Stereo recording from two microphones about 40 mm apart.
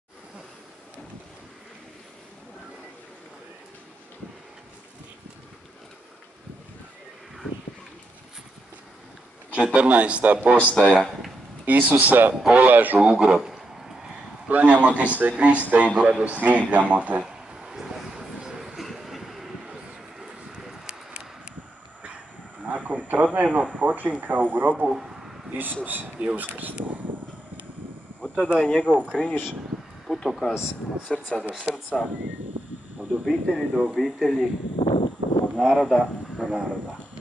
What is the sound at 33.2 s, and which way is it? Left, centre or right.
Speech, centre.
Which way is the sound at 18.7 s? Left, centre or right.
Centre.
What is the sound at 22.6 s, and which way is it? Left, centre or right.
Speech, right.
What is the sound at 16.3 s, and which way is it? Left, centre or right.
A man's voice, right.